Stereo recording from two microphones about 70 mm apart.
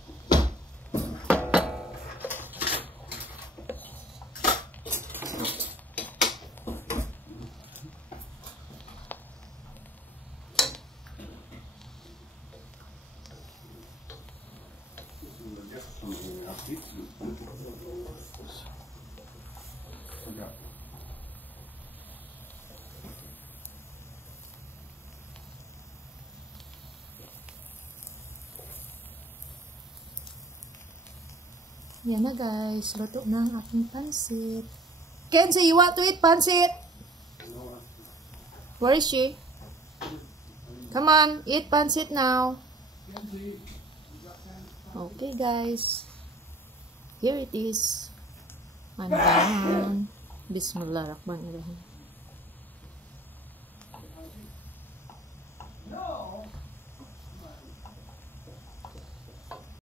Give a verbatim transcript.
Yan na guys, luto na ang aking pansit. Kenzie, you want to eat pansit? Where is she? Come on, eat pansit now. Okay guys, here it is. I'm done. Bismillahirrahmanirrahim.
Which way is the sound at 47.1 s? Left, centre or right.
Right.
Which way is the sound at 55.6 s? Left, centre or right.
Left.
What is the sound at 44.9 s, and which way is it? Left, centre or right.
A woman's voice, right.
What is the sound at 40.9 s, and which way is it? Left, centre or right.
A woman's voice, right.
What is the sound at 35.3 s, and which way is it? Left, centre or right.
A woman's voice, right.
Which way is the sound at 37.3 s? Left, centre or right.
Left.